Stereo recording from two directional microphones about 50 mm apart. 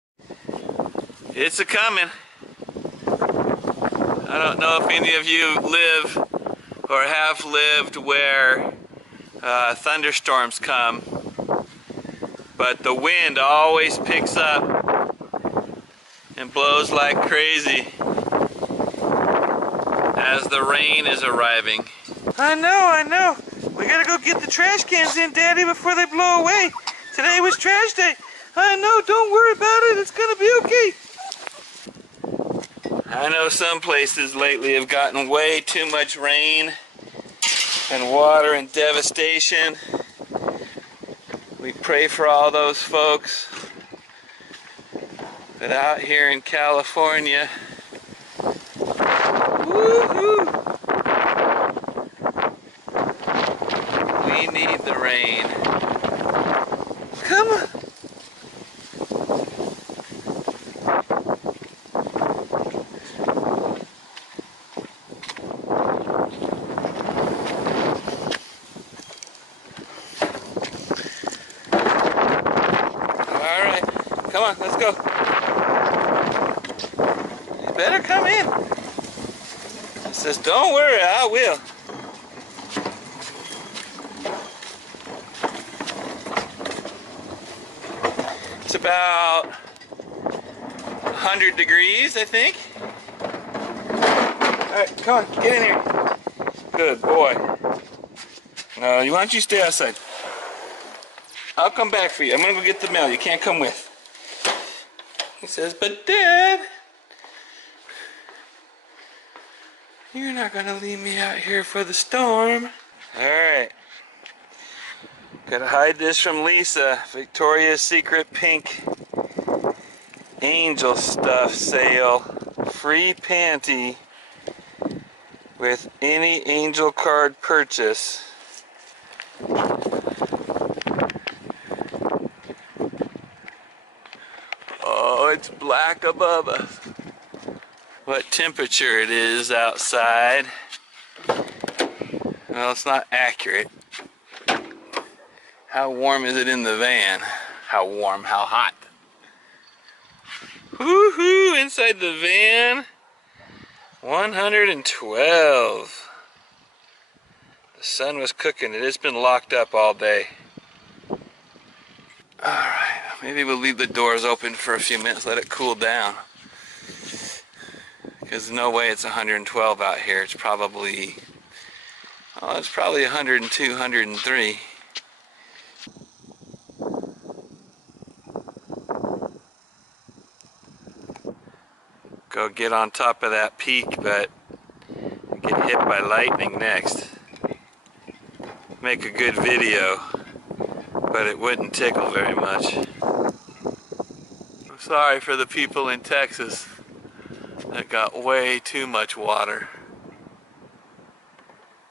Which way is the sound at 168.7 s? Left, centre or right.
Centre.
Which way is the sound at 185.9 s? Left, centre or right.
Centre.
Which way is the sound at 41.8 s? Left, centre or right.
Left.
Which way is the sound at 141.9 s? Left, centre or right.
Centre.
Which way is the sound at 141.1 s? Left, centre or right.
Left.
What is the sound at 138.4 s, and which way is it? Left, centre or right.
Speech, centre.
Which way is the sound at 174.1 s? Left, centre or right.
Centre.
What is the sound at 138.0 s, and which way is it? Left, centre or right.
Speech, right.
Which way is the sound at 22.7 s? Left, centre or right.
Left.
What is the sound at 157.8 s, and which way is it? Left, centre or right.
Speech, centre.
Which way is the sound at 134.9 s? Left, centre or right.
Left.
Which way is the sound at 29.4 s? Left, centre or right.
Left.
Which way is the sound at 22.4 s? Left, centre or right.
Left.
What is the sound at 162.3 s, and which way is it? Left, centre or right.
Speech, left.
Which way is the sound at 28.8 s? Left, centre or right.
Centre.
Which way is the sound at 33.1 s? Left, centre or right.
Right.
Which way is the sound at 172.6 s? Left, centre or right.
Centre.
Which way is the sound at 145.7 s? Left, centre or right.
Left.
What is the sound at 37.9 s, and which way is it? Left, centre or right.
Speech, left.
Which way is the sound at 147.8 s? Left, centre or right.
Left.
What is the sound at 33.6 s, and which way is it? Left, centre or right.
Speech, centre.